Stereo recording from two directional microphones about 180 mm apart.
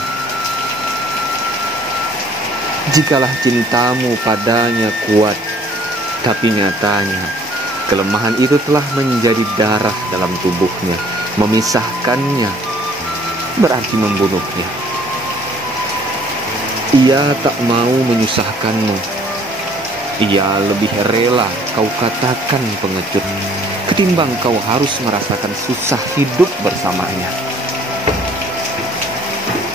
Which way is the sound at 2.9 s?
20° right (ahead or behind).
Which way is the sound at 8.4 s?
20° right (ahead or behind).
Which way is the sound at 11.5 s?
20° right (ahead or behind).